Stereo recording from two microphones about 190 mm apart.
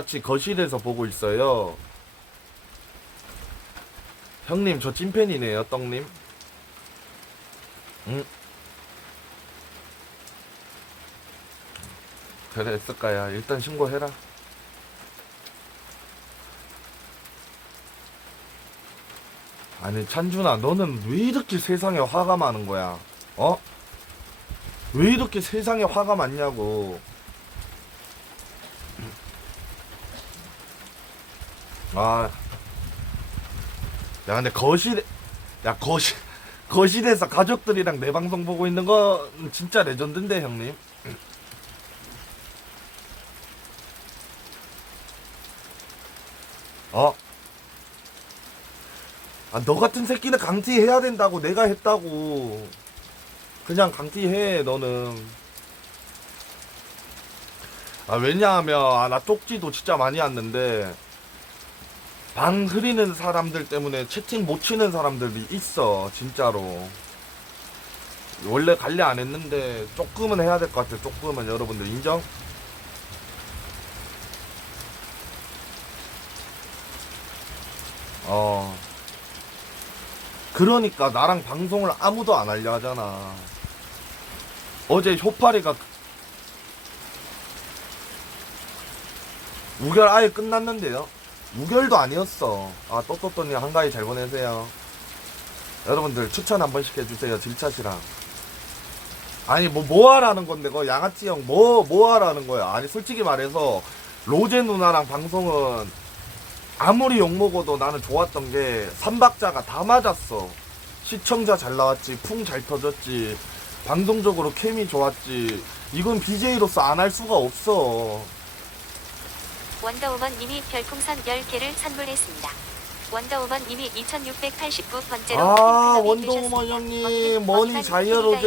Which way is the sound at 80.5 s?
15° left (ahead or behind).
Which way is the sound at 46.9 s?
10° left (ahead or behind).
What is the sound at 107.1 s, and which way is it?
Speech, 15° left (ahead or behind).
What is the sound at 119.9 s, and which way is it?
Speech, centre (ahead or behind).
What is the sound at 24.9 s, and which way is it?
Speech, 10° left (ahead or behind).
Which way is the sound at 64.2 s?
5° left (ahead or behind).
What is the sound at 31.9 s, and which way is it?
Speech, 10° left (ahead or behind).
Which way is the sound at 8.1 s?
10° left (ahead or behind).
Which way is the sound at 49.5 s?
10° left (ahead or behind).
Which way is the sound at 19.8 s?
10° left (ahead or behind).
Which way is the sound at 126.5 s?
25° left (ahead or behind).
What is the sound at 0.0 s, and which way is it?
Speech, 10° left (ahead or behind).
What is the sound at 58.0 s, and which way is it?
Speech, 5° left (ahead or behind).